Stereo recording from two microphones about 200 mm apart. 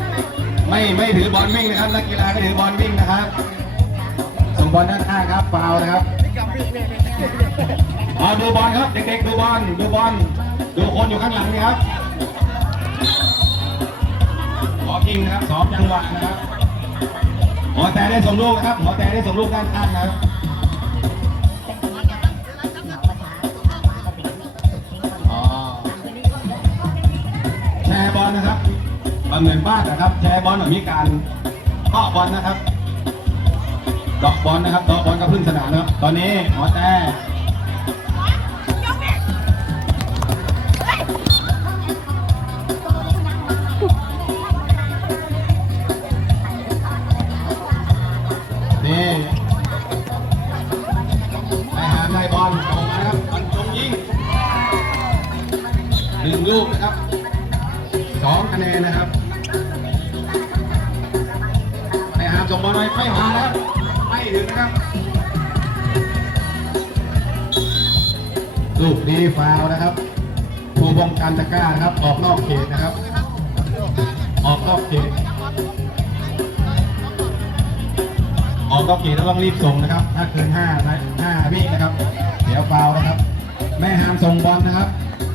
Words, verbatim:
ไม่ไม่ถือบอลวิ่งนะครับนักกีฬาไม่ถือบอลวิ่งนะครับส่งบอลด้านข้างครับฟาวล์นะครับมาดูบอลครับเด็กๆดูบอลดูบอลดูคนอยู่ข้างหลังนี่ครับขอยิงนะครับสองจังหวะนะครับหอแต่ได้ส่งลูกนะครับหอแต่ได้ส่งลูกด้านข้างนะครับแชร์บอลนะครับเหมือนบ้านนะครับแชร์บอลมีการเกาะบอลนะครับดอกบอลนะครับดอกบอลกับพื้นสนามนะครับตอนนี้หอแต่นี่ไอ้หาได้บอลออกมาครับบอลตรงยิงหนึ่งลูกนะครับสองคะแนนนะครับไอ้หามส่งบอลไปไม่มาแล้วไม่ถึงนะครับลูกดีฟาวล์นะครับผู้ป้องกันตะกร้านะครับออกนอกเขตนะครับออกนอกเขตออกนอกเขตแล้วต้องรีบส่งนะครับถ้าเกินห้าห้าวินะครับเดี๋ยวฟาวล์นะครับแม่หามส่งบอลนะครับ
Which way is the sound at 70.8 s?
45° left (ahead or behind).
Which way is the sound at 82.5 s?
45° left (ahead or behind).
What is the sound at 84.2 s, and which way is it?
Speech, 50° left (ahead or behind).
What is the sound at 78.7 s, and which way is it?
Speech, 35° left (ahead or behind).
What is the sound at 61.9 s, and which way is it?
Music, 50° left (ahead or behind).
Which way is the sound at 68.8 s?
50° left (ahead or behind).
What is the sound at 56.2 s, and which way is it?
Music, 55° left (ahead or behind).